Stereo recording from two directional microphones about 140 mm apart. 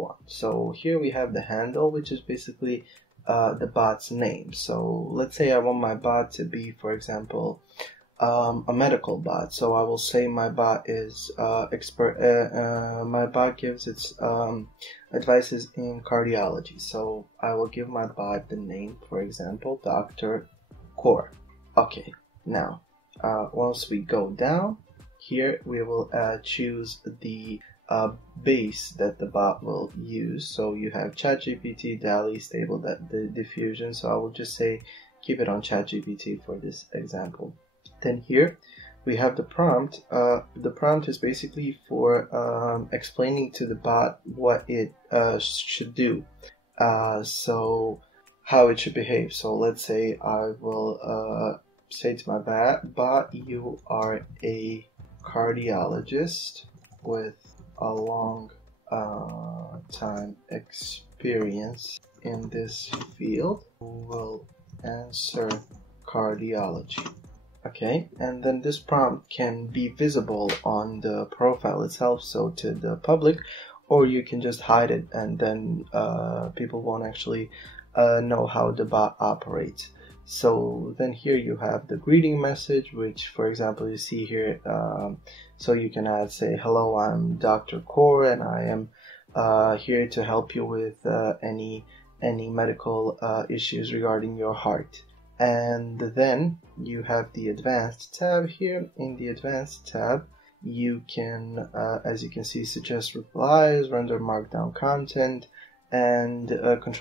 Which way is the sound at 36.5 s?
20° left (ahead or behind).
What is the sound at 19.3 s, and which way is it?
Speech, 40° left (ahead or behind).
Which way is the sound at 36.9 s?
40° left (ahead or behind).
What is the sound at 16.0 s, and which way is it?
Speech, 50° left (ahead or behind).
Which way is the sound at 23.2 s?
35° left (ahead or behind).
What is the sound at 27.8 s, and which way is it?
Speech, 35° left (ahead or behind).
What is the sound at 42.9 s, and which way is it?
Speech, 45° left (ahead or behind).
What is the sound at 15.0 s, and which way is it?
Speech, 40° left (ahead or behind).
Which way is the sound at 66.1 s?
45° left (ahead or behind).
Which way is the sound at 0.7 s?
40° left (ahead or behind).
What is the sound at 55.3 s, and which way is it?
Speech, 45° left (ahead or behind).